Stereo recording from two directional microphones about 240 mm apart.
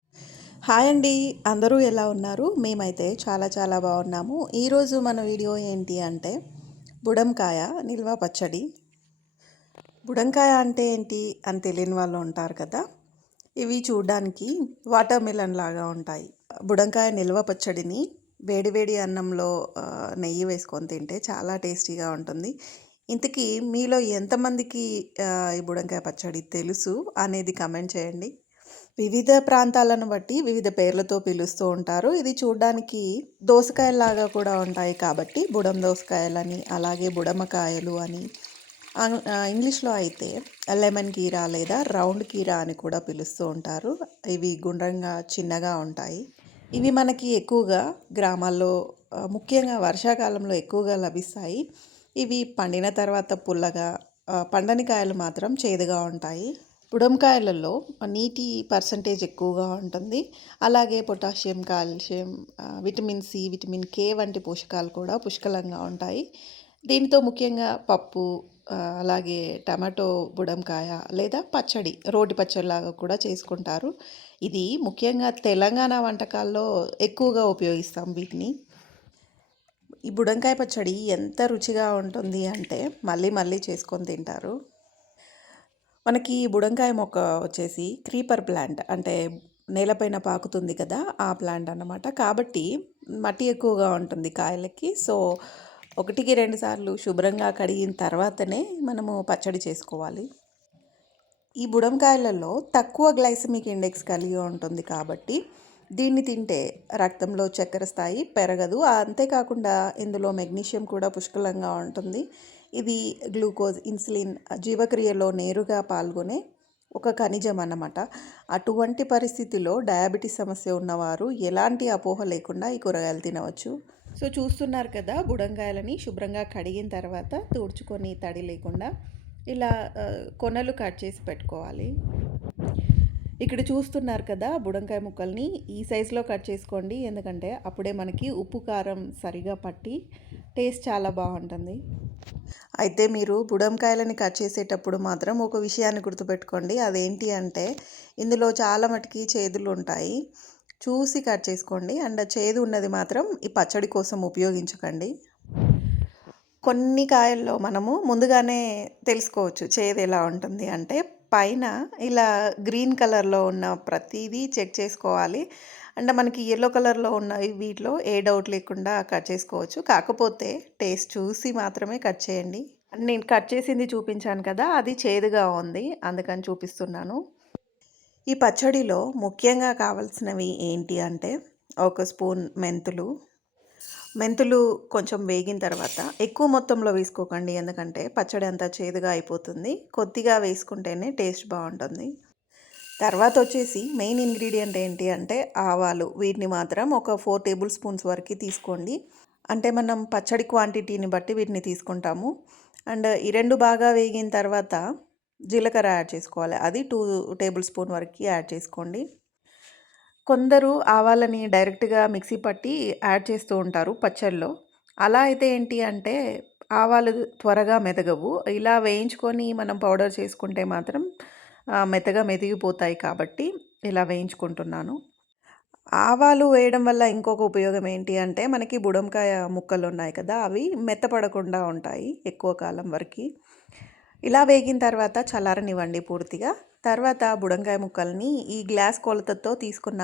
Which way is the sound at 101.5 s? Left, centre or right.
Left.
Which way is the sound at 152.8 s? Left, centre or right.
Centre.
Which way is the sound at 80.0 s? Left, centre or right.
Centre.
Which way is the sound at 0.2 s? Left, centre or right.
Centre.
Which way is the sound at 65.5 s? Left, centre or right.
Left.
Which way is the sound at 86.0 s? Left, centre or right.
Centre.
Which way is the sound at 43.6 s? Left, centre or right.
Centre.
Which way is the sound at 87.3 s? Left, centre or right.
Centre.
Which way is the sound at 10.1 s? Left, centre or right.
Centre.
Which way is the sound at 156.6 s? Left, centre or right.
Centre.